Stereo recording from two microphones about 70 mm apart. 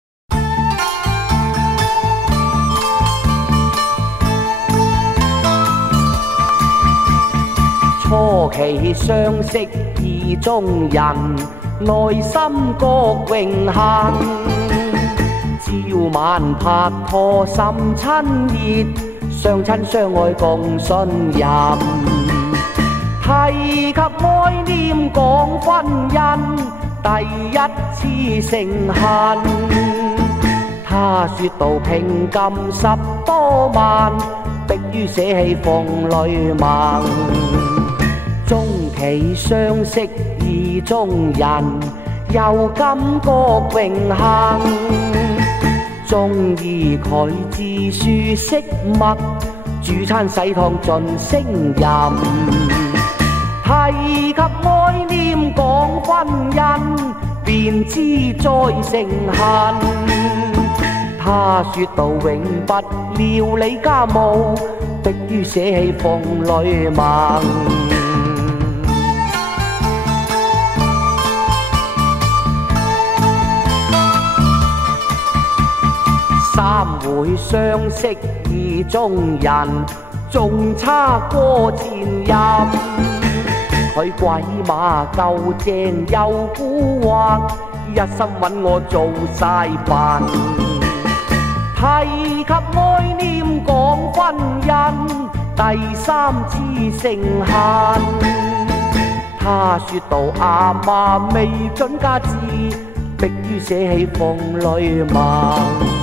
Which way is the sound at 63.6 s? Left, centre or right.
Right.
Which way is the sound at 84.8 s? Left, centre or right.
Right.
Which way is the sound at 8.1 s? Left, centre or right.
Right.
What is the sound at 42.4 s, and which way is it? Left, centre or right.
Music, right.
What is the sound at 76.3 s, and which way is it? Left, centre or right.
Music, right.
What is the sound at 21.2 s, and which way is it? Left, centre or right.
Music, right.